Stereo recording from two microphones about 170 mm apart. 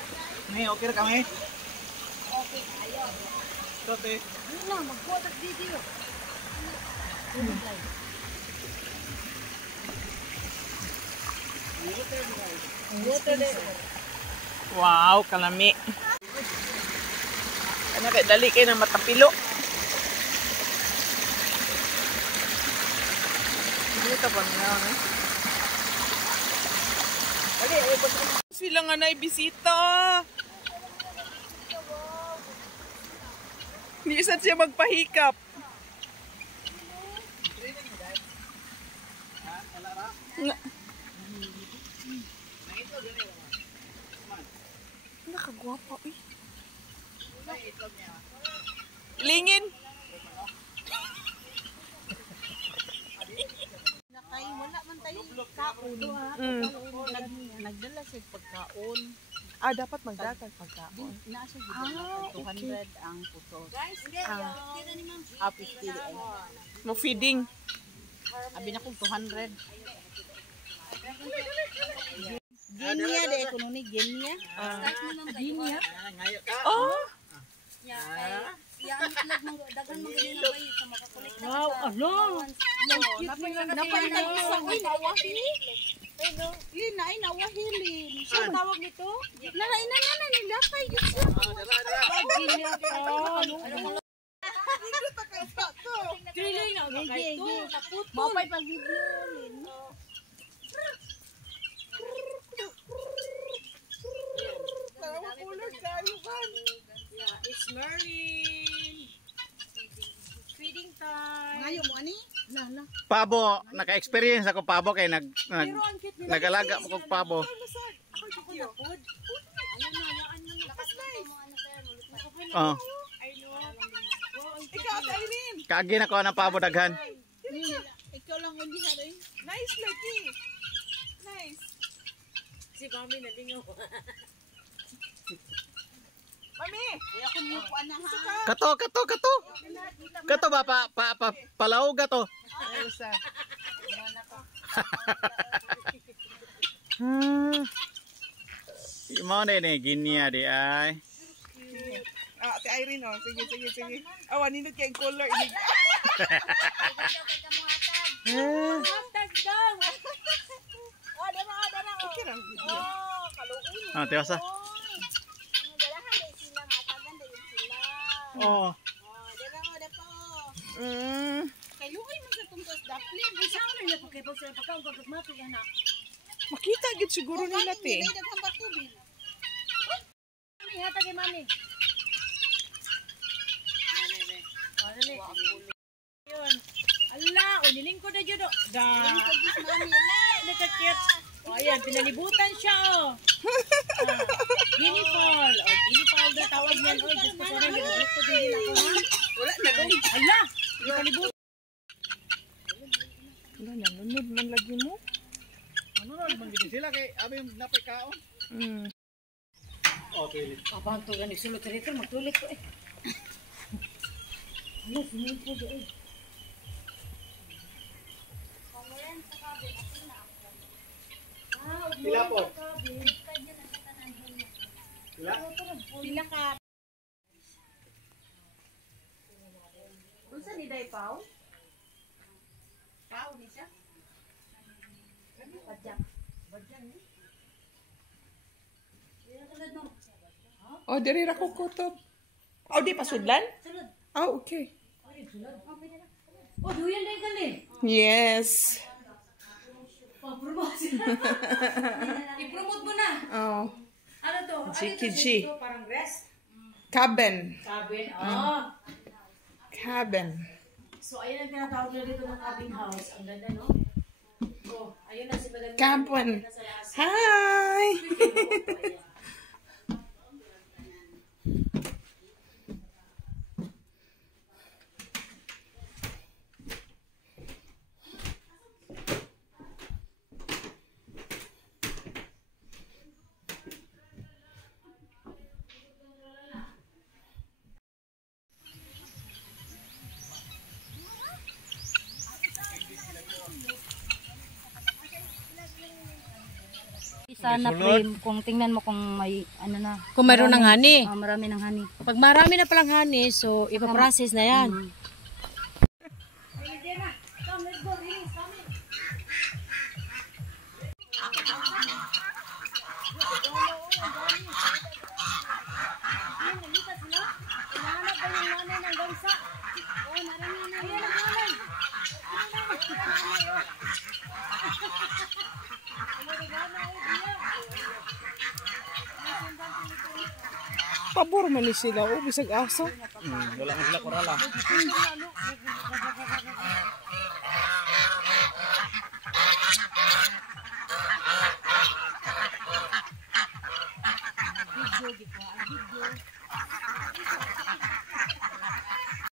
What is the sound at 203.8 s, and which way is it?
Speech, 35° left (ahead or behind).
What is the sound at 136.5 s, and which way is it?
Speech, 10° right (ahead or behind).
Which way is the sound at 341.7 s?
20° right (ahead or behind).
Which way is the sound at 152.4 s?
45° right (ahead or behind).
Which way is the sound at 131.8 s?
15° right (ahead or behind).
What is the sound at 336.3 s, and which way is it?
Goose, 20° right (ahead or behind).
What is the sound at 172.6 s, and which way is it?
Speech, centre (ahead or behind).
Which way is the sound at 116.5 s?
5° right (ahead or behind).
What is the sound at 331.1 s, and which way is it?
Speech, 15° left (ahead or behind).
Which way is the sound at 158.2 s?
5° right (ahead or behind).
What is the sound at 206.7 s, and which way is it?
Speech, 35° right (ahead or behind).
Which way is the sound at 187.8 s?
90° left.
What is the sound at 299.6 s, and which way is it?
Speech, 20° right (ahead or behind).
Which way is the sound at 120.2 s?
65° left (ahead or behind).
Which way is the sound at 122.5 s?
5° right (ahead or behind).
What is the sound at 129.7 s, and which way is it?
Speech, 5° right (ahead or behind).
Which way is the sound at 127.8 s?
70° left (ahead or behind).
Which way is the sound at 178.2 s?
20° left (ahead or behind).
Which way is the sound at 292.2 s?
35° right (ahead or behind).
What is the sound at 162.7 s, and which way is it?
Speech, 15° right (ahead or behind).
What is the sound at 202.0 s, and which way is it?
Fowl, 20° left (ahead or behind).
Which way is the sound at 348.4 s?
25° right (ahead or behind).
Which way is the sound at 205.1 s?
55° right (ahead or behind).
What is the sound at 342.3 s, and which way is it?
Goose, 5° right (ahead or behind).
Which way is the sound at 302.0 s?
75° left (ahead or behind).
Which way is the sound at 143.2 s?
70° left (ahead or behind).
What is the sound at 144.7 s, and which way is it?
Speech, 15° right (ahead or behind).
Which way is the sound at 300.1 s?
75° left (ahead or behind).